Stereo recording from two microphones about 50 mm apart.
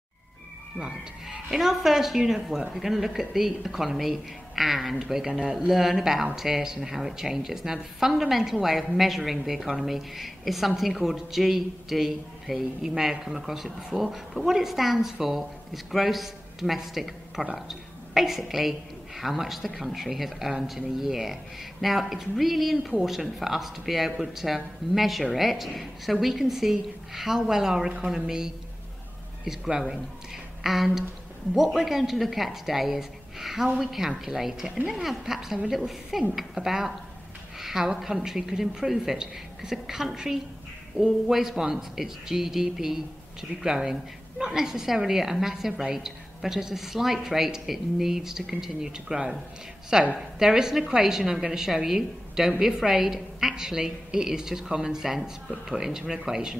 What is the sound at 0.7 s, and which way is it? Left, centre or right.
A woman's voice, centre.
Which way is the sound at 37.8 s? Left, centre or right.
Centre.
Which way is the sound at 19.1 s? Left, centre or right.
Centre.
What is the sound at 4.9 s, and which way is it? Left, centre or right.
A woman's voice, centre.